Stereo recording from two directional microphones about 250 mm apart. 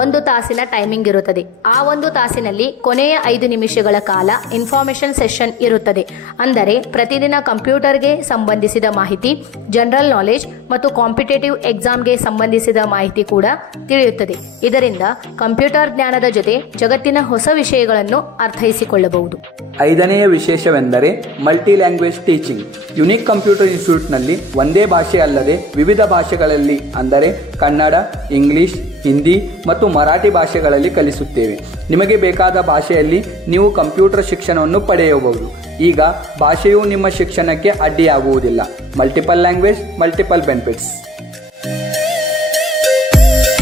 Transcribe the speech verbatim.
ಒಂದು ತಾಸಿನ ಟೈಮಿಂಗ್ ಇರುತ್ತದೆ. ಆ ಒಂದು ತಾಸಿನಲ್ಲಿ ಕೊನೆಯ ಐದು ನಿಮಿಷಗಳ ಕಾಲ ಇನ್ಫಾರ್ಮೇಶನ್ ಸೆಷನ್ ಇರುತ್ತದೆ. ಅಂದರೆ ಪ್ರತಿದಿನ ಕಂಪ್ಯೂಟರ್ಗೆ ಸಂಬಂಧಿಸಿದ ಮಾಹಿತಿ, ಜನರಲ್ ನಾಲೆಜ್ ಮತ್ತು ಕಾಂಪಿಟೇಟಿವ್ ಎಕ್ಸಾಮ್ಗೆ ಸಂಬಂಧಿಸಿದ ಮಾಹಿತಿ ಕೂಡ ತಿಳಿಯುತ್ತದೆ. ಇದರಿಂದ ಕಂಪ್ಯೂಟರ್ ಜ್ಞಾನದ ಜೊತೆ ಜಗತ್ತಿನ ಹೊಸ ವಿಷಯಗಳನ್ನು ಅರ್ಥೈಸಿಕೊಳ್ಳಬಹುದು. ಐದನೆಯ ವಿಶೇಷವೆಂದರೆ multi language teaching. Unique computer ಇನ್ಸ್ಟಿಟ್ಯೂಟ್ನಲ್ಲಿ ಒಂದೇ ಭಾಷೆ ಅಲ್ಲದೆ ವಿವಿಧ ಭಾಷೆಗಳಲ್ಲಿ ಅಂದರೆ ಕನ್ನಡ, ಇಂಗ್ಲಿಷ್, ಹಿಂದಿ ಮತ್ತು ಮರಾಠಿ ಭಾಷೆಗಳಲ್ಲಿ ಕಲಿಸುತ್ತೇವೆ. ನಿಮಗೆ ಬೇಕಾದ ಭಾಷೆಯಲ್ಲಿ ನೀವು ಕಂಪ್ಯೂಟರ್ ಶಿಕ್ಷಣವನ್ನು ಪಡೆಯಬಹುದು. ಈಗ ಭಾಷೆಯು ನಿಮ್ಮ ಶಿಕ್ಷಣಕ್ಕೆ ಅಡ್ಡಿಯಾಗುವುದಿಲ್ಲ. Multiple language, multiple benefits.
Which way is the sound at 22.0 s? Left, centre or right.
Centre.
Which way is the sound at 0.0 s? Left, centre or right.
Left.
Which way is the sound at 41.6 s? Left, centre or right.
Centre.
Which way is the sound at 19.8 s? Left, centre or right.
Centre.